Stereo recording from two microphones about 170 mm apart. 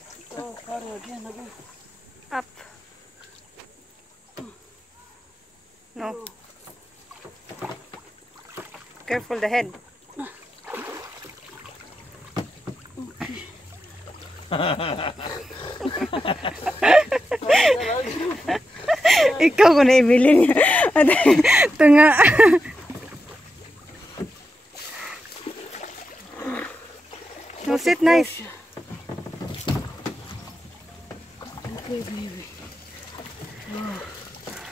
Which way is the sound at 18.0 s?
Centre (ahead or behind).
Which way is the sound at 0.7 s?
Centre (ahead or behind).